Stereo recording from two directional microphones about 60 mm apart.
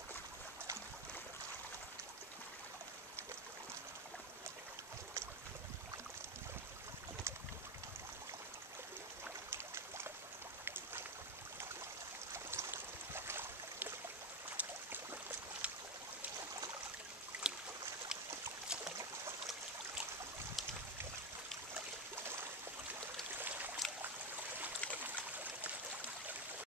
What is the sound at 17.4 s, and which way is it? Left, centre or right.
Boat, centre.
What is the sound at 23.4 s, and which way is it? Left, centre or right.
Stream, right.